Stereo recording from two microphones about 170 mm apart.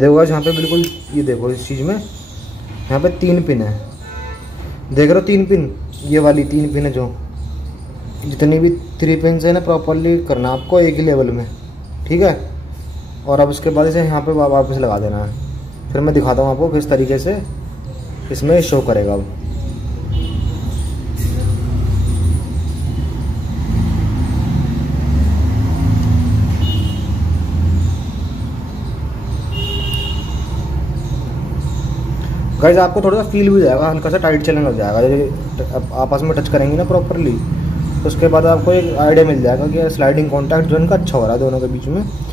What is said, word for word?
देखो यहाँ पे बिल्कुल ये देखो इस चीज़ में यहाँ पे तीन पिन है, देख रहे हो तीन पिन, ये वाली तीन पिन है जो जितनी भी थ्री पिन है ना प्रॉपरली करना आपको एक ही लेवल में, ठीक है। और अब उसके बाद इसे यहाँ पे वापस लगा देना है, फिर मैं दिखाता हूँ आपको किस तरीके से इसमें शो करेगा। अब गाइस आपको थोड़ा सा फील भी जाएगा, हल्का सा टाइट चलने लग जाएगा, जब आपस में टच करेंगे ना प्रॉपरली, तो उसके बाद आपको एक आइडिया मिल जाएगा कि स्लाइडिंग कॉन्टैक्ट जो इनका अच्छा हो रहा है दोनों के बीच में।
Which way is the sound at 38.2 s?
20° left (ahead or behind).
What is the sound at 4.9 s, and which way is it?
Speech, 20° left (ahead or behind).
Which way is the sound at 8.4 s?
25° left (ahead or behind).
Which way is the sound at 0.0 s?
5° left (ahead or behind).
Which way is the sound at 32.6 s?
15° left (ahead or behind).